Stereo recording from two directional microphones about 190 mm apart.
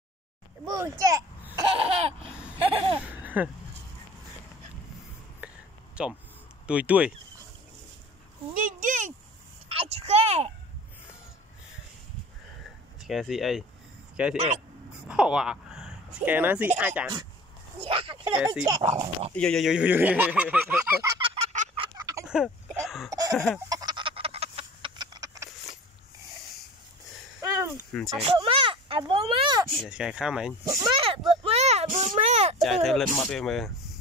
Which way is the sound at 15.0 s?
5° right (ahead or behind).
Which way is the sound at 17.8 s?
30° right (ahead or behind).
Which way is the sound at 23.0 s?
20° right (ahead or behind).